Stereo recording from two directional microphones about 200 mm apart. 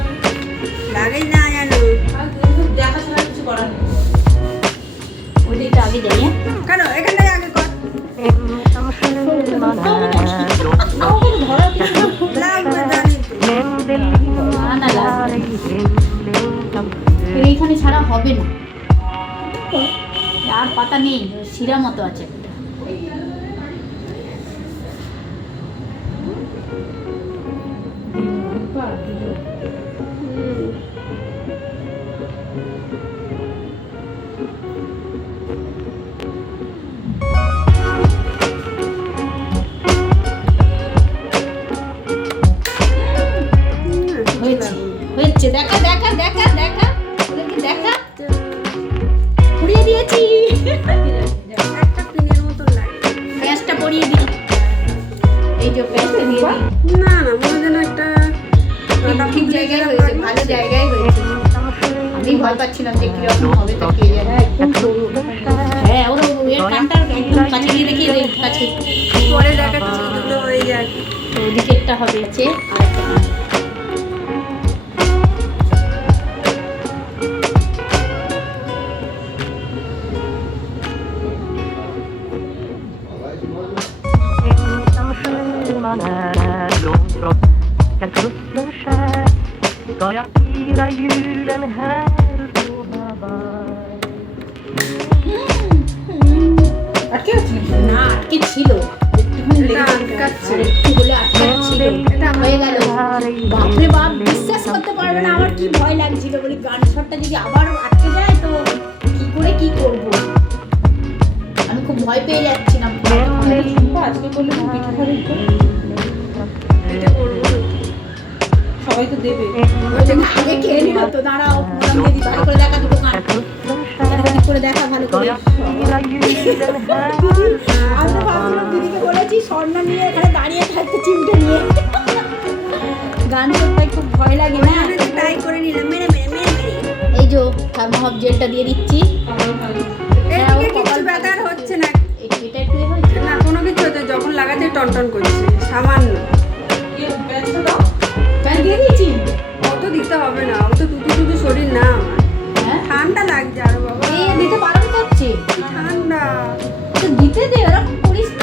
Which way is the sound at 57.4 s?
Centre (ahead or behind).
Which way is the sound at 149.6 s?
Centre (ahead or behind).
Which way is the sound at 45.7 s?
Centre (ahead or behind).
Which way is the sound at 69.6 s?
Centre (ahead or behind).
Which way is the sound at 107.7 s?
Centre (ahead or behind).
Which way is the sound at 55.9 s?
Centre (ahead or behind).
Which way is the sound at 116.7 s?
Centre (ahead or behind).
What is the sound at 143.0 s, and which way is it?
Speech, centre (ahead or behind).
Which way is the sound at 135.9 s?
Centre (ahead or behind).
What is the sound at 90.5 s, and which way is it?
Music, centre (ahead or behind).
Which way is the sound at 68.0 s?
Centre (ahead or behind).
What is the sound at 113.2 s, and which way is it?
Music, centre (ahead or behind).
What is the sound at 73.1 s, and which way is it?
Music, centre (ahead or behind).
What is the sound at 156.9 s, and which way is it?
Music, centre (ahead or behind).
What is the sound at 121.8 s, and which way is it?
Music, centre (ahead or behind).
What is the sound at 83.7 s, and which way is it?
Music, centre (ahead or behind).